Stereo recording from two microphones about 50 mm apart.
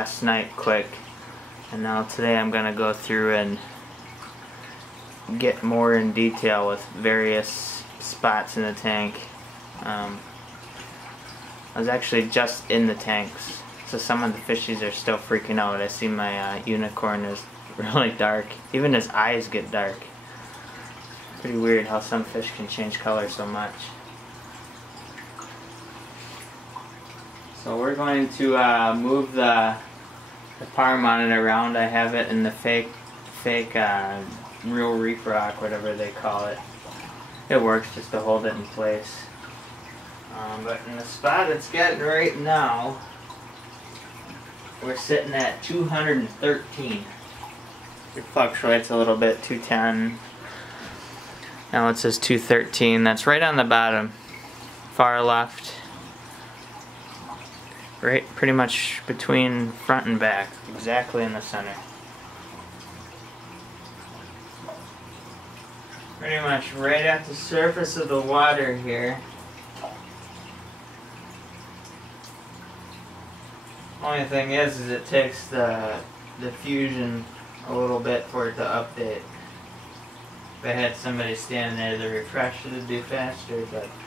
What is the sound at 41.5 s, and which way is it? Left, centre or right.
Speech, left.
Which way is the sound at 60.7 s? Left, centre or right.
Centre.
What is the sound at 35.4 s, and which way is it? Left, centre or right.
Speech, centre.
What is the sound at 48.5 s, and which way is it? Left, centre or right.
Speech, left.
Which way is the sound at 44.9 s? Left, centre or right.
Left.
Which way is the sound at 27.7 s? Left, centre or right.
Centre.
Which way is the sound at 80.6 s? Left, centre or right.
Centre.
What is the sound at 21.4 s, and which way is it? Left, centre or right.
Speech, left.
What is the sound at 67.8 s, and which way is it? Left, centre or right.
Speech, centre.